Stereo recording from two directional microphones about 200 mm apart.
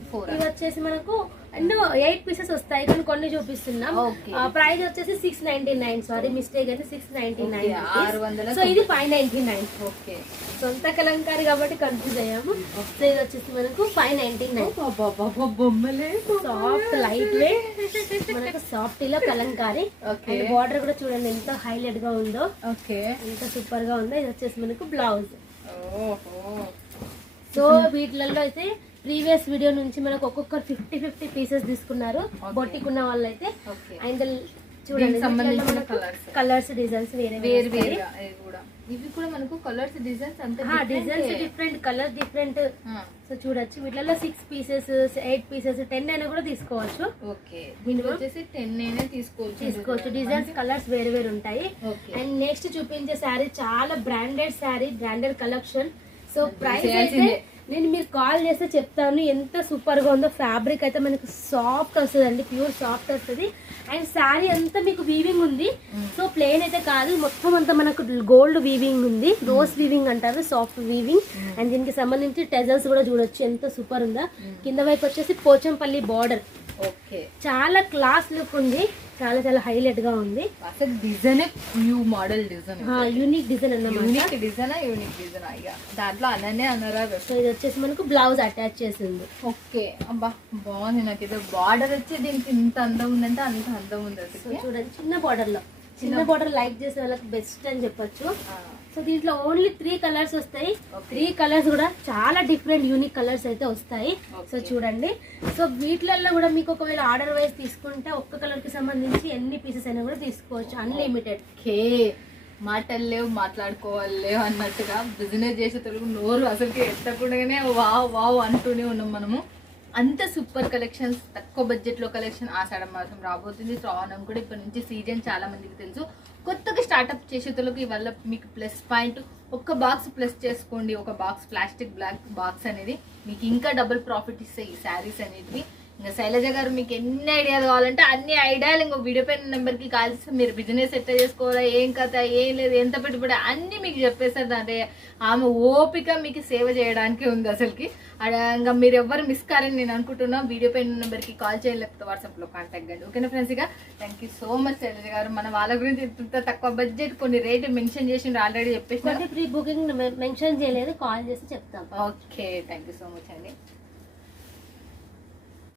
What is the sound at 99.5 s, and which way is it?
A woman's voice, 10° left (ahead or behind).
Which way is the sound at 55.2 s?
15° left (ahead or behind).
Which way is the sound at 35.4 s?
10° left (ahead or behind).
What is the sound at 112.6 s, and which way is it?
Speech, centre (ahead or behind).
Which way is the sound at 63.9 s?
10° left (ahead or behind).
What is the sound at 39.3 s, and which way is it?
A woman's voice, 5° right (ahead or behind).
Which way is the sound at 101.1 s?
5° left (ahead or behind).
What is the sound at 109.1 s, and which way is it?
A woman's voice, 10° left (ahead or behind).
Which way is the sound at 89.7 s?
20° right (ahead or behind).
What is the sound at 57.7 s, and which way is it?
A woman's voice, 10° left (ahead or behind).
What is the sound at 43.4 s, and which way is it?
A woman's voice, 10° left (ahead or behind).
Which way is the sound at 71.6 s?
10° left (ahead or behind).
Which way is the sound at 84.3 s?
15° left (ahead or behind).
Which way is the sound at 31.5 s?
10° left (ahead or behind).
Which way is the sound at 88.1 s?
25° left (ahead or behind).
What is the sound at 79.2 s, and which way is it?
A woman's voice, 10° left (ahead or behind).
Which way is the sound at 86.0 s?
10° left (ahead or behind).